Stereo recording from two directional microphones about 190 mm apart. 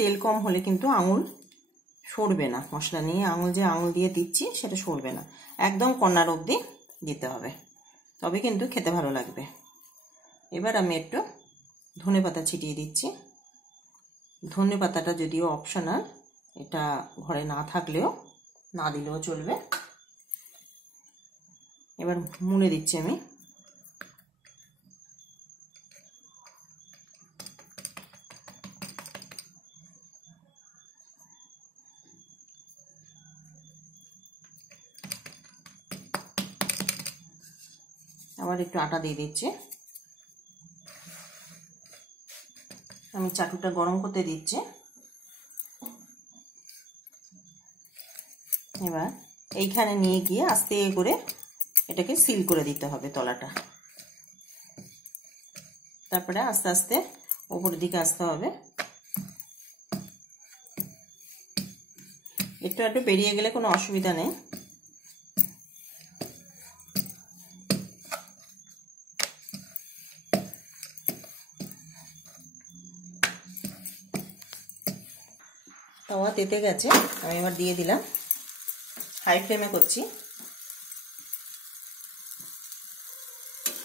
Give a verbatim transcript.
তেল কম হলে কিন্তু আঙুল সরবে না, মশলা নিয়ে আঙুল যে আঙুল দিয়ে দিচ্ছি সেটা সরবে না, একদম কর্নার অবধি দিতে হবে, তবে কিন্তু খেতে ভালো লাগবে। এবার আমি একটু ধনে পাতা ছিটিয়ে দিচ্ছি। ধনে পাতাটা যদিও অপশনাল, এটা ঘরে না থাকলেও না দিলেও চলবে। এবার মুড়ে দিচ্ছি আমি। আবার একটু আটা দিয়ে দিচ্ছি। আমি চাটুটা গরম করতে দিচ্ছি। এবার এইখানে নিয়ে গিয়ে আস্তে করে এটাকে সিল করে দিতে হবে তলাটা, তারপরে আস্তে আস্তে উপরের দিকে আসতে হবে। একটু একটু বেরিয়ে গেলে কোনো অসুবিধা নেই। তাওয়া তেতে গেছে, আমি এবার দিয়ে দিলাম। হাই ফ্লেমে করছি।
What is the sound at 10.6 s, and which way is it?
Speech, 15° left (ahead or behind).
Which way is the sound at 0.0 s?
15° left (ahead or behind).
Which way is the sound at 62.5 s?
15° left (ahead or behind).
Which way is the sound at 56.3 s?
20° left (ahead or behind).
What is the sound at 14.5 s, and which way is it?
Speech, 20° left (ahead or behind).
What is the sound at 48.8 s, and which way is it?
Speech, 10° left (ahead or behind).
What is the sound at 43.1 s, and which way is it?
Speech, 20° left (ahead or behind).